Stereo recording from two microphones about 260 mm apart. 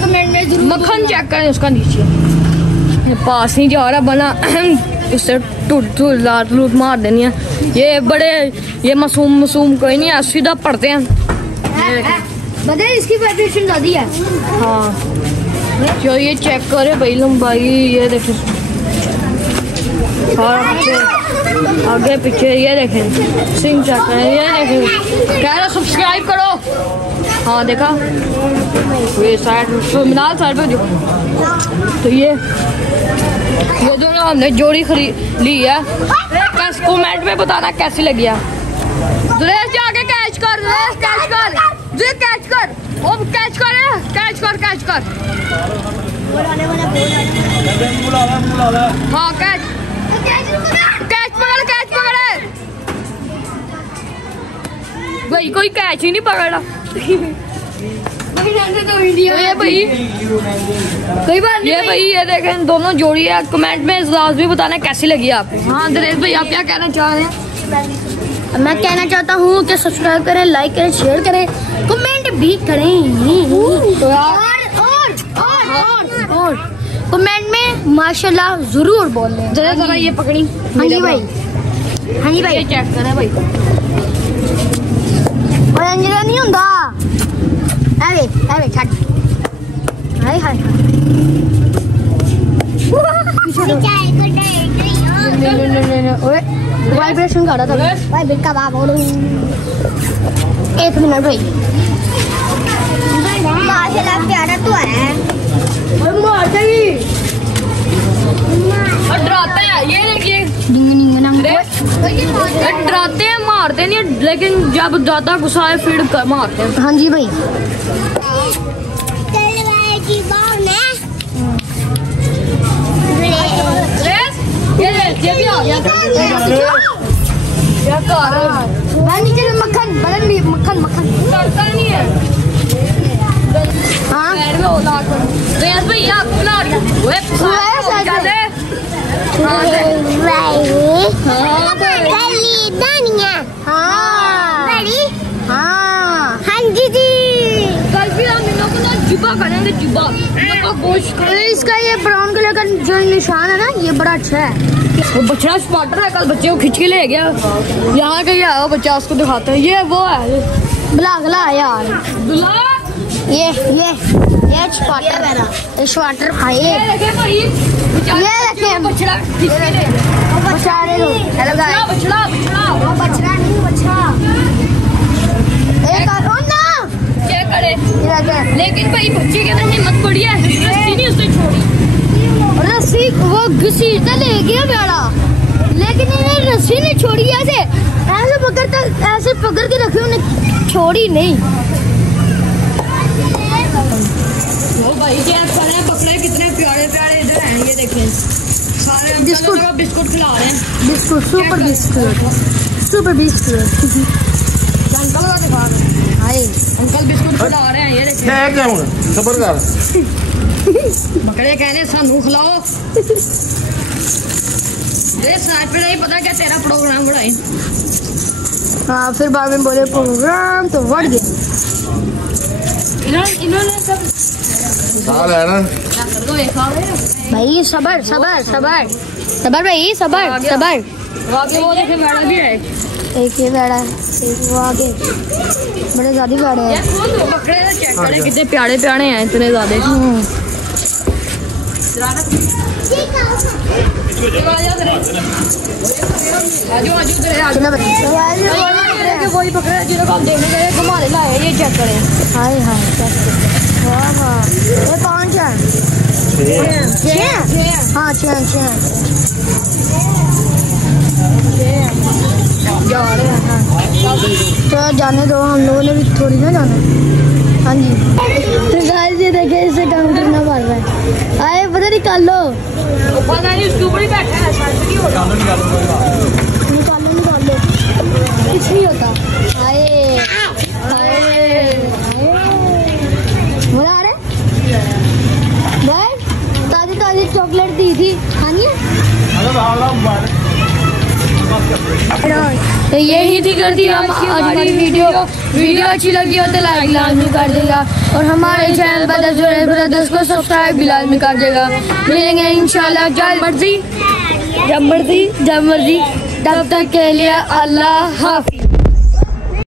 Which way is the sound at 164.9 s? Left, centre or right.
Centre.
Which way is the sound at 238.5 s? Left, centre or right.
Centre.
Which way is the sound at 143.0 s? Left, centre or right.
Centre.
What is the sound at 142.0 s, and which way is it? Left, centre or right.
A child's voice, centre.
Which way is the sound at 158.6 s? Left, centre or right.
Centre.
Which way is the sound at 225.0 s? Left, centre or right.
Centre.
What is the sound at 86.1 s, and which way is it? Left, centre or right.
A woman's voice, centre.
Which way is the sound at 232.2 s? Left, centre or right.
Left.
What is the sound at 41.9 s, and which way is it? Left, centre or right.
Speech, centre.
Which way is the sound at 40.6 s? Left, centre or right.
Centre.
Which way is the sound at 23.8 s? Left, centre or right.
Centre.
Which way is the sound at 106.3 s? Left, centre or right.
Centre.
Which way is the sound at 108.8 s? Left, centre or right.
Centre.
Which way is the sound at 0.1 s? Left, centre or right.
Left.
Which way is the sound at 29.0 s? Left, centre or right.
Centre.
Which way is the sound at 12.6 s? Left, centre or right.
Right.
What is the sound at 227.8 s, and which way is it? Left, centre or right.
Speech, left.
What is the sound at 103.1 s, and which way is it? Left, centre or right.
A child's voice, centre.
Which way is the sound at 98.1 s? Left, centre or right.
Centre.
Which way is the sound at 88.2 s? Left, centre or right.
Centre.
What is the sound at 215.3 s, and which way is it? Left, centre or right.
Speech, left.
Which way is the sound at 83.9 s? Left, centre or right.
Centre.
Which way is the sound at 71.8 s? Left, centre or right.
Centre.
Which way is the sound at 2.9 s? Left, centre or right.
Centre.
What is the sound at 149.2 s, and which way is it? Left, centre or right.
Vehicle, centre.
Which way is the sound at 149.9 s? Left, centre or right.
Centre.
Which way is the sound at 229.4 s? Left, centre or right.
Centre.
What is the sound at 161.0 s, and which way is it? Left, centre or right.
Speech, centre.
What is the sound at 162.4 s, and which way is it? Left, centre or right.
Speech, left.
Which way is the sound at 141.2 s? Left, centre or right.
Left.